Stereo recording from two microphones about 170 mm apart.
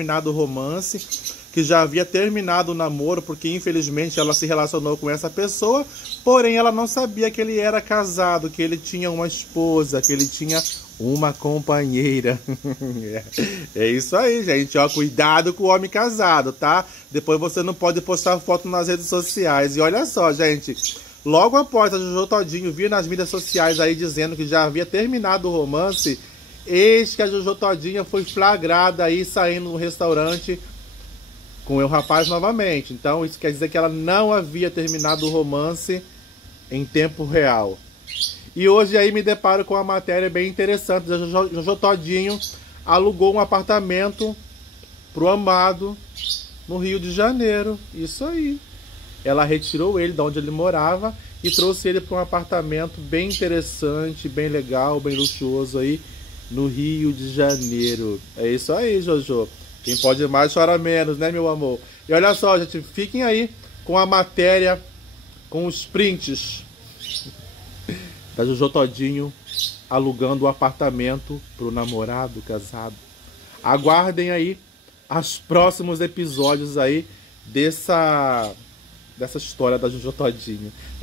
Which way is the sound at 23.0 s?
50° left (ahead or behind).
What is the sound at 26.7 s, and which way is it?
Speech, 50° left (ahead or behind).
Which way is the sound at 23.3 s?
25° left (ahead or behind).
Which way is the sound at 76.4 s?
40° left (ahead or behind).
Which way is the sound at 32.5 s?
45° left (ahead or behind).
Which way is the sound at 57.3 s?
40° left (ahead or behind).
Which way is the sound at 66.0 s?
55° left (ahead or behind).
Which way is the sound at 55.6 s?
55° left (ahead or behind).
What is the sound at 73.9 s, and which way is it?
Speech, 55° left (ahead or behind).